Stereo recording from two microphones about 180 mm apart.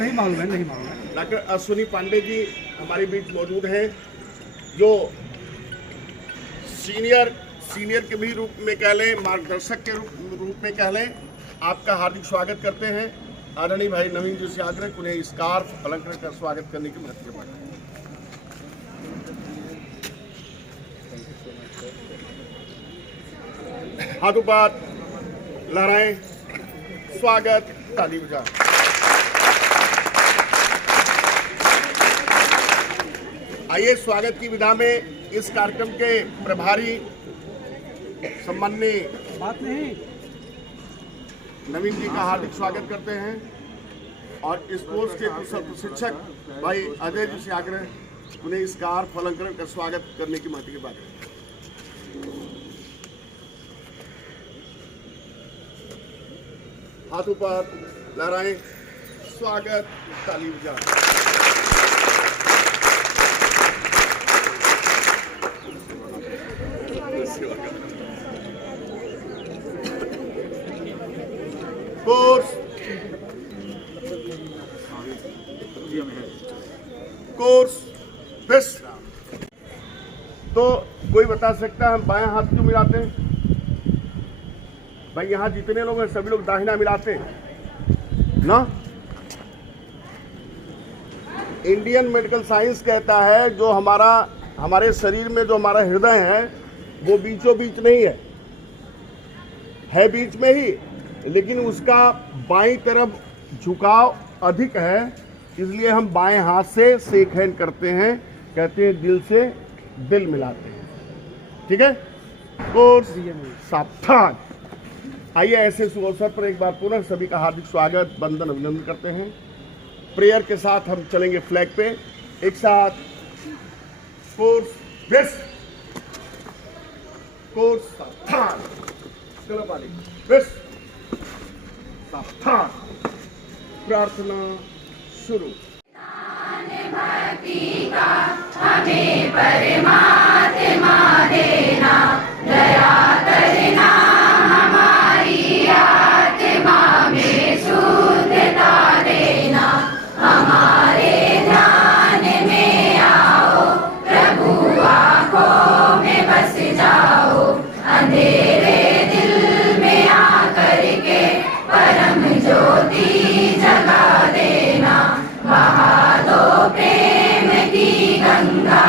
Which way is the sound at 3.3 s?
65° left (ahead or behind).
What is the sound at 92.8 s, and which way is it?
A man's voice, 25° left (ahead or behind).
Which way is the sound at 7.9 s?
75° left (ahead or behind).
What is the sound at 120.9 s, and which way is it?
Speech, 55° left (ahead or behind).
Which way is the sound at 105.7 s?
30° left (ahead or behind).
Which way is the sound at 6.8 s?
65° left (ahead or behind).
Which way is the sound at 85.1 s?
15° left (ahead or behind).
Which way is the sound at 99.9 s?
35° left (ahead or behind).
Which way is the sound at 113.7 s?
15° left (ahead or behind).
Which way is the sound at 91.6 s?
55° left (ahead or behind).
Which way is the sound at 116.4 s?
30° left (ahead or behind).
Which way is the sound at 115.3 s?
40° left (ahead or behind).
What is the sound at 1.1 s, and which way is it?
A man's voice, 90° left.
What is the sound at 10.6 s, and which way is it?
A man's voice, 45° left (ahead or behind).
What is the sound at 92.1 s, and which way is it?
A man's voice, 40° left (ahead or behind).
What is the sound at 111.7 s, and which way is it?
A man's voice, 40° left (ahead or behind).